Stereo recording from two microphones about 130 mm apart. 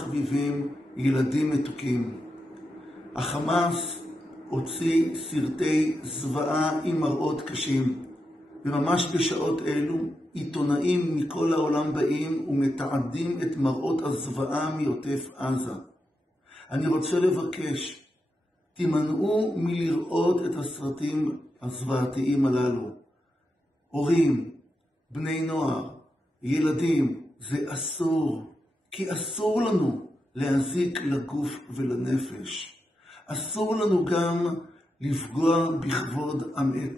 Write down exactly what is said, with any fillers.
חביבים, ילדים מתוקים. החמאס הוציא סרטי זוועה עם מראות קשים, וממש בשעות אלו עיתונאים מכל העולם באים ומתעדים את מראות הזוועה מעוטף עזה. אני רוצה לבקש, תימנעו מלראות את הסרטים הזוועתיים הללו. הורים, בני נוער, ילדים, זה אסור, כי אסור לנו להזיק לגוף ולנפש. אסור לנו גם לפגוע בכבוד המת.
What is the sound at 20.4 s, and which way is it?
A man's voice, centre (ahead or behind).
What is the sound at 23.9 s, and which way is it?
A man's voice, 5° right (ahead or behind).